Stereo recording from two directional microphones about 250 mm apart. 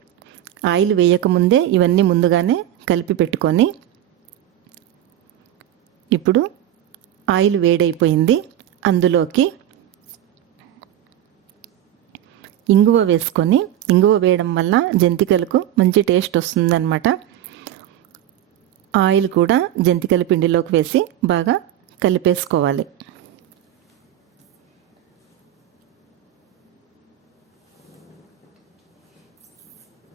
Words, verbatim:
Oil వేయకముందే ఇవన్నీ ముందుగానే కలిపి పెట్టుకొని ఇప్పుడు ఆయిల్ వేడైపోయింది. అందులోకి ఇంగువ వేసుకొని, ఇంగువ వేయడం వల్ల జంతికలకు మంచి టేస్ట్ వస్తుందన్నమాట. ఆయిల్ కూడా జంతికల పిండిలోకి వేసి బాగా కలిపేసుకోవాలి.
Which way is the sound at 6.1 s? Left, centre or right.
Right.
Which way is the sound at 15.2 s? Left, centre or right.
Right.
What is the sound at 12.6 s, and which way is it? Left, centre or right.
A woman's voice, right.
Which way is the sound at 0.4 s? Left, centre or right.
Right.